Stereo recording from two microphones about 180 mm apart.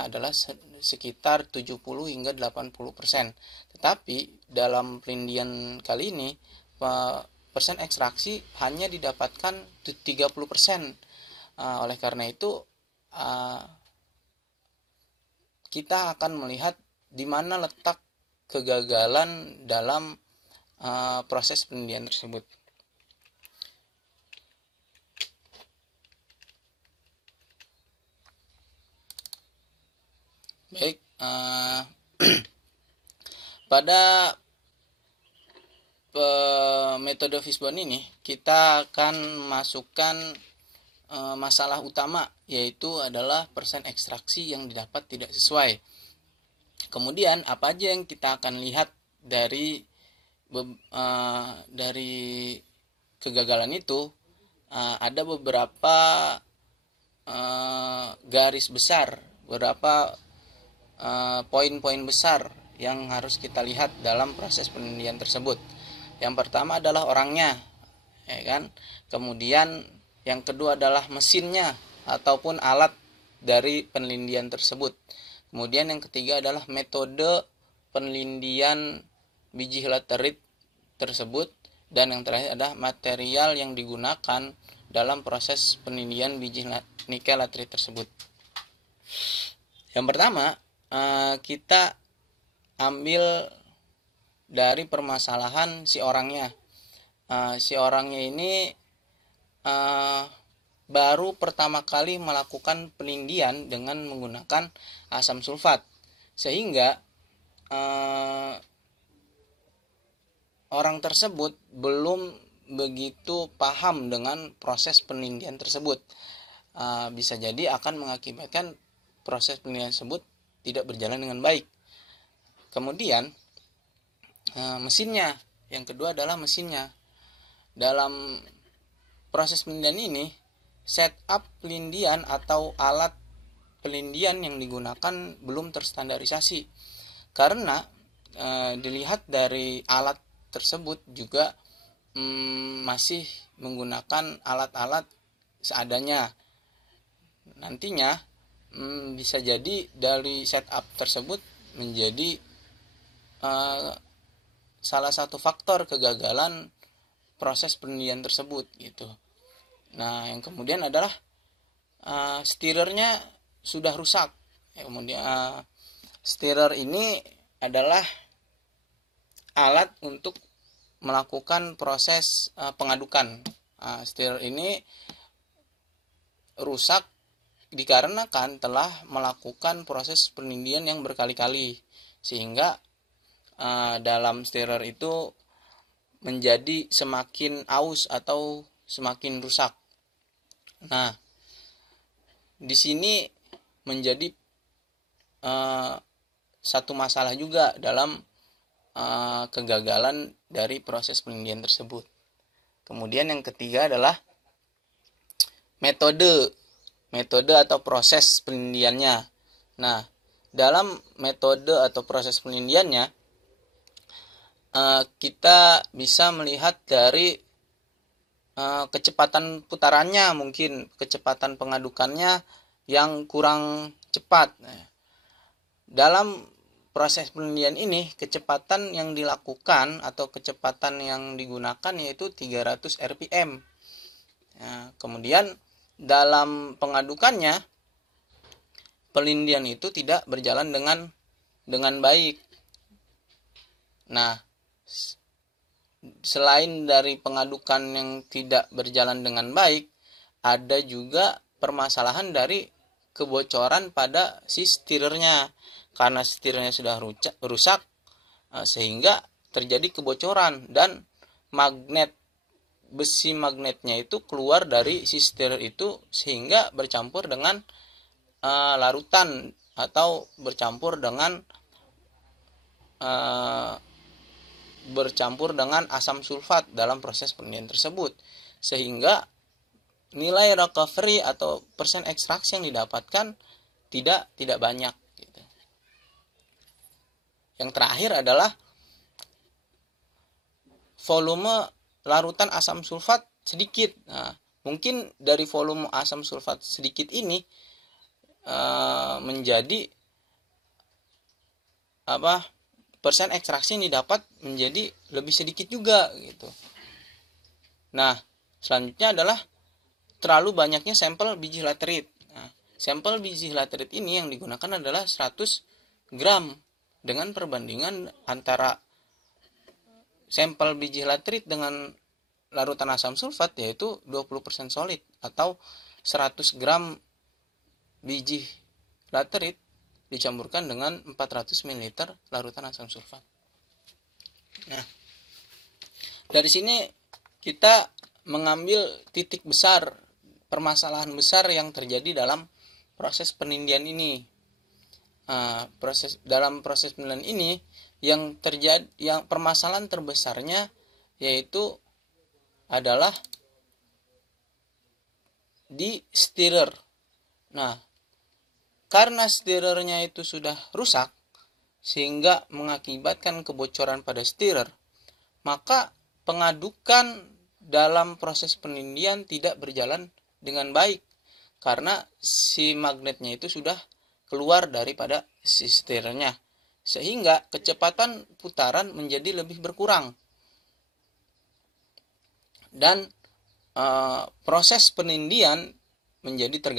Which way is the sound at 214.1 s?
25° left (ahead or behind).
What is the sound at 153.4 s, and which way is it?
Speech, 25° left (ahead or behind).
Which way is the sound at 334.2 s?
50° left (ahead or behind).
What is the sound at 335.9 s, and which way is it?
Speech, 30° left (ahead or behind).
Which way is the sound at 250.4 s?
25° left (ahead or behind).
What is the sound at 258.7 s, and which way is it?
Speech, 25° left (ahead or behind).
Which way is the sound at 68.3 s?
30° left (ahead or behind).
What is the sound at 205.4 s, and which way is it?
Speech, 20° left (ahead or behind).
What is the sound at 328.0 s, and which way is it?
Speech, 20° left (ahead or behind).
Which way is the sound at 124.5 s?
25° left (ahead or behind).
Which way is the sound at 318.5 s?
30° left (ahead or behind).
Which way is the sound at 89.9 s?
30° left (ahead or behind).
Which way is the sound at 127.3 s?
25° left (ahead or behind).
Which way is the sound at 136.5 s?
25° left (ahead or behind).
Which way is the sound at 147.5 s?
25° left (ahead or behind).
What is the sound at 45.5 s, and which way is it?
A man's voice, 25° left (ahead or behind).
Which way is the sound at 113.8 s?
20° left (ahead or behind).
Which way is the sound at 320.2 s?
30° left (ahead or behind).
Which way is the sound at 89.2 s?
30° left (ahead or behind).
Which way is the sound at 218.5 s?
20° left (ahead or behind).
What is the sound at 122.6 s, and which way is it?
Speech, 25° left (ahead or behind).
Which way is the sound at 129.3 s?
25° left (ahead or behind).